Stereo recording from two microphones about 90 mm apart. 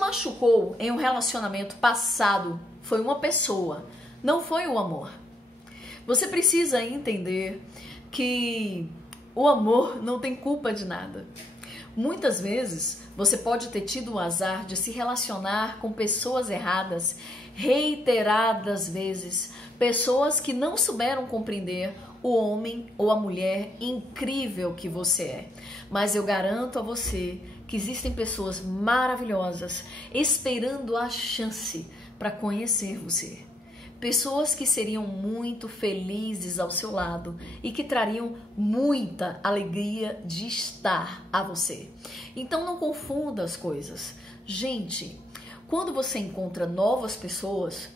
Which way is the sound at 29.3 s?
15° left (ahead or behind).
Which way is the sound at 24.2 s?
Centre (ahead or behind).